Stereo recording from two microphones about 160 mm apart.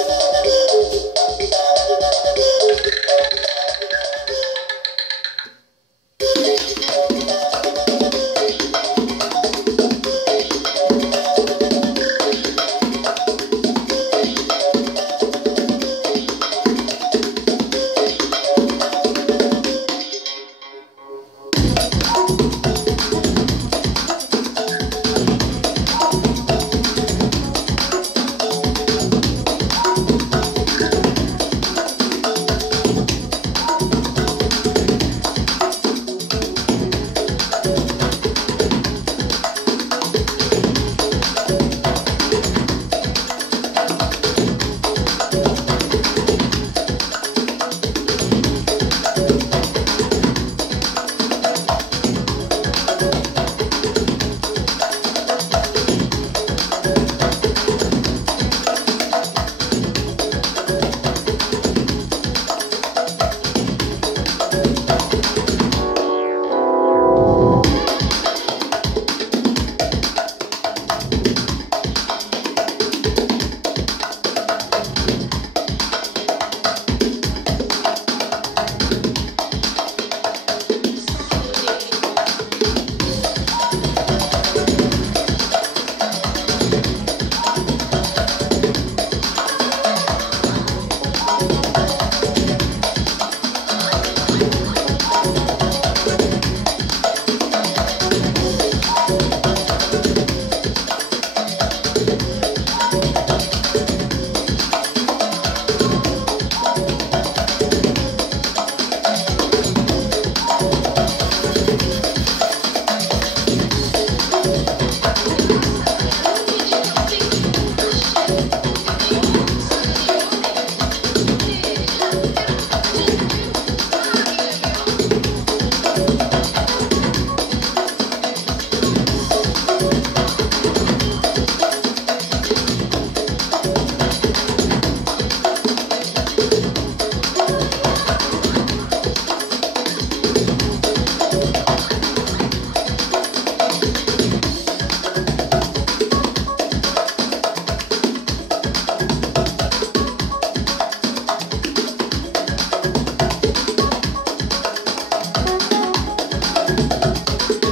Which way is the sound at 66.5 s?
35° right (ahead or behind).